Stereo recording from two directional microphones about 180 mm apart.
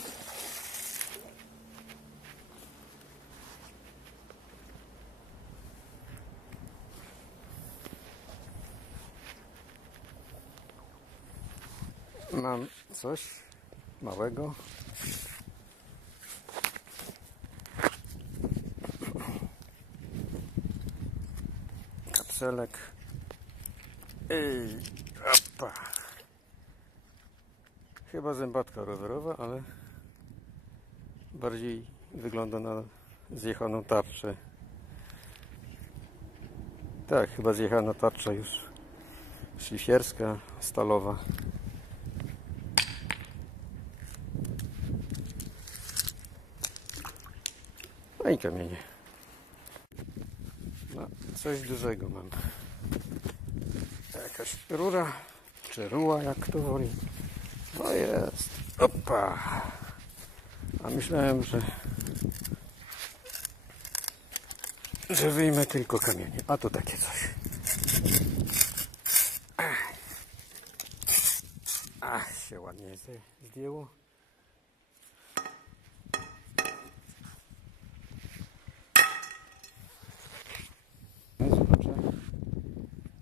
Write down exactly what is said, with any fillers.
Mam coś małego. Kapselek. Ej, opa. Chyba zębatka rowerowa, ale bardziej wygląda na zjechaną tarczę. Tak, chyba zjechana tarcza już szlifierska, stalowa. No i kamienie. No, coś dużego mam. Jakaś rura, czy ruła, jak to woli. No jest. Opa! A myślałem, że że wyjmę tylko kamienie. A to takie coś. Ach, się ładnie zdjęło.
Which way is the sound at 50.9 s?
Centre (ahead or behind).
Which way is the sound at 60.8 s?
10° left (ahead or behind).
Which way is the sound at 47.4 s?
35° left (ahead or behind).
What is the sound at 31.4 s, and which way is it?
Speech, 5° left (ahead or behind).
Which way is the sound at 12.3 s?
15° left (ahead or behind).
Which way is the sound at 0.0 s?
Centre (ahead or behind).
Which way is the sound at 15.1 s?
20° left (ahead or behind).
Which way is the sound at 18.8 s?
10° left (ahead or behind).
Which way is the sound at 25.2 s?
15° left (ahead or behind).